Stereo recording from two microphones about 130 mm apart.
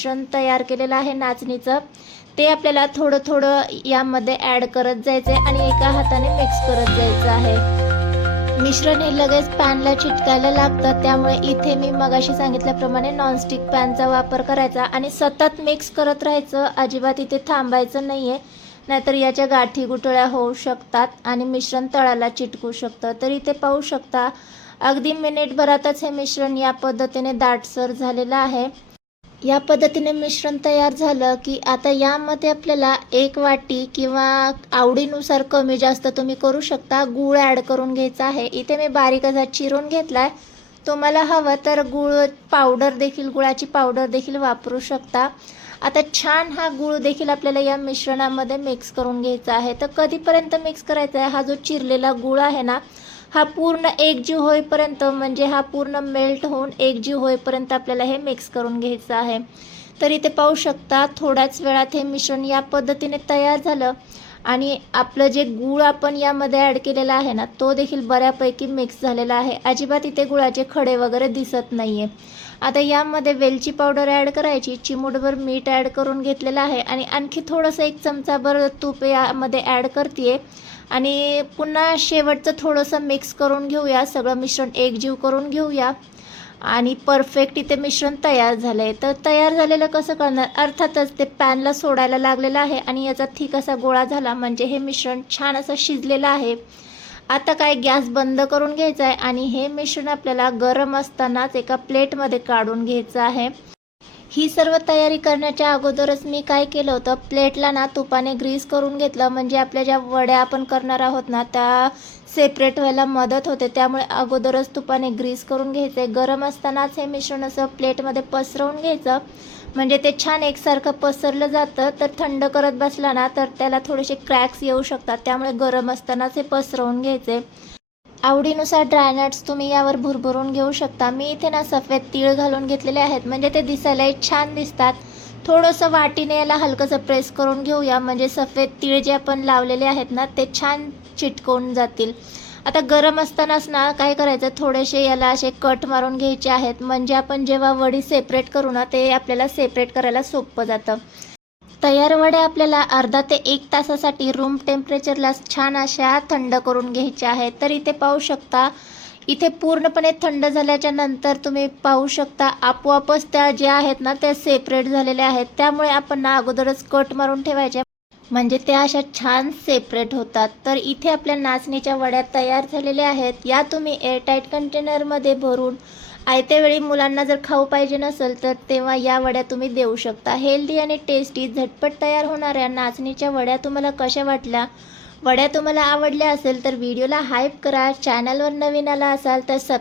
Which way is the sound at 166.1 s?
25° left (ahead or behind).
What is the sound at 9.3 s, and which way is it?
Music, 35° left (ahead or behind).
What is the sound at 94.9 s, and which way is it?
Speech, 25° left (ahead or behind).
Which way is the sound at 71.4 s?
25° left (ahead or behind).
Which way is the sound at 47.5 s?
20° left (ahead or behind).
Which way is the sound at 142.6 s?
25° left (ahead or behind).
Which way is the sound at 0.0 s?
25° left (ahead or behind).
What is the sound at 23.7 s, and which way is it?
Speech, 25° left (ahead or behind).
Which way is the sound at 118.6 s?
25° left (ahead or behind).